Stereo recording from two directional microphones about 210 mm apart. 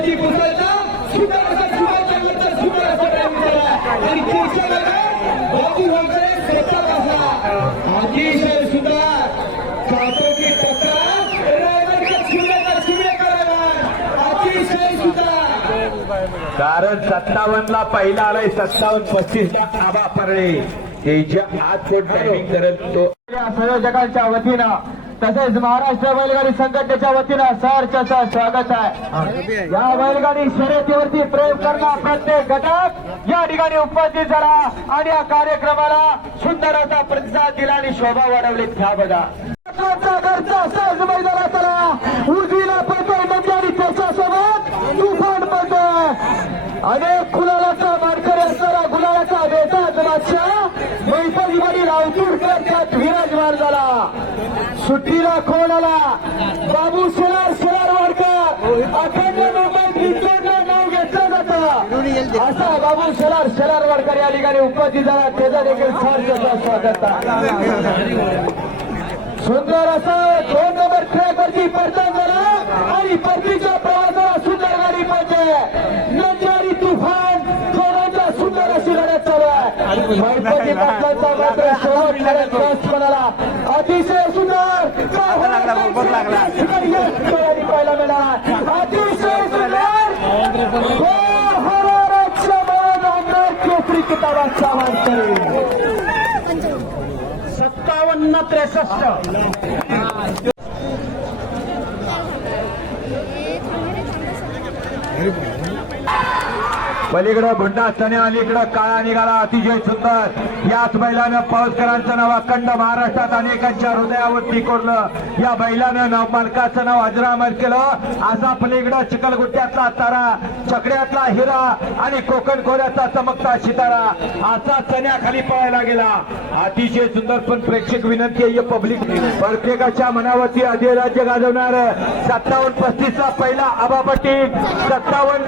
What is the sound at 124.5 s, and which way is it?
A man's voice, 30° right (ahead or behind).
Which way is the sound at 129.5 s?
15° right (ahead or behind).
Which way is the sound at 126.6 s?
30° right (ahead or behind).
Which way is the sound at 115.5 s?
15° right (ahead or behind).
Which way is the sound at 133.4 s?
15° right (ahead or behind).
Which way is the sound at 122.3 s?
15° right (ahead or behind).